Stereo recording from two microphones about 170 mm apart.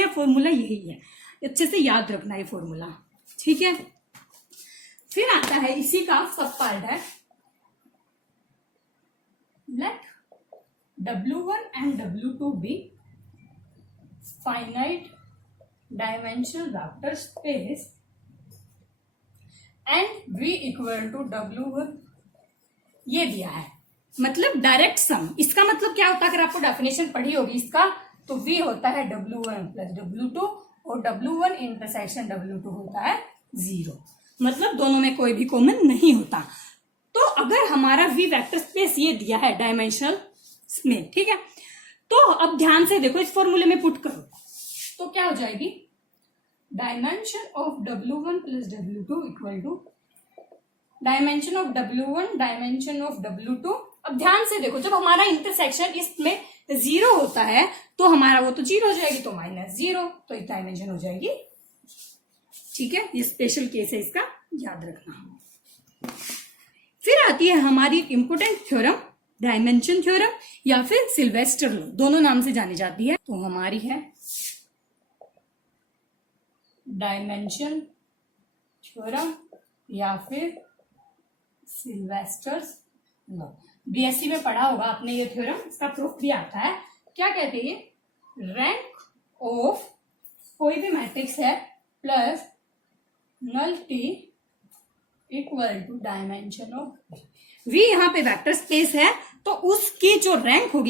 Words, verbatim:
ये फॉर्मूला यही है, अच्छे से याद रखना ये फॉर्मूला, ठीक है। फिर आता है इसी का सब पार्ट है, late W one and W to be finite dimensional vector space and v equal to W one, ये दिया है, मतलब डायरेक्ट सम। इसका मतलब क्या होता है, अगर आपको डेफिनेशन पढ़ी होगी इसका, तो v होता है W one plus W two और W one intersection W two होता है जीरो, मतलब दोनों में कोई भी कॉमन नहीं होता। तो अगर हमारा v वेक्टर स्पेस ये दिया है डायमेंशनल में, ठीक है, तो अब ध्यान से देखो, इस फॉर्मूले में पुट करो तो क्या हो जाएगी, dimension of W one plus W two equal to dimension of W one dimension of W two. अब ध्यान से देखो, जब हमारा इंटरसेक्शन इसमें जीरो होता है तो हमारा वो तो जीरो हो जाएगी, तो माइनस जीरो, तो इस डायमेंशन हो जाएगी, ठीक है। ये स्पेशल केस है, इसका याद रखना। फिर आती है हमारी इम्पोर्टेंट थ्योरम, डायमेंशन थ्योरम या फिर सिल्वेस्टर लॉ, दोनों नाम से जानी जाती है। तो हमारी है डायमेंशन थ्योरम या फिर सिल्वेस्टर्स लॉ। बीएससी में पढ़ा होगा आपने ये थ्योरम, इसका प्रूफ भी आता है। क्या कहते हैं ये, रैंक ऑफ कोई भी मैट्रिक्स है plus nullity equal to dimension of v। यहाँ पे वेक्टर स्पेस है तो उसकी जो रैंक होगी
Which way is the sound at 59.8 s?
20° right (ahead or behind).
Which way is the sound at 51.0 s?
25° right (ahead or behind).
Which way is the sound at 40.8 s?
55° right (ahead or behind).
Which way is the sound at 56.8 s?
45° right (ahead or behind).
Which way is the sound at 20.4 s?
15° right (ahead or behind).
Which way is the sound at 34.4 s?
50° right (ahead or behind).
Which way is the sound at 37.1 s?
60° right (ahead or behind).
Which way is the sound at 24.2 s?
55° right (ahead or behind).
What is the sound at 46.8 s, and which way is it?
A woman's voice, 25° right (ahead or behind).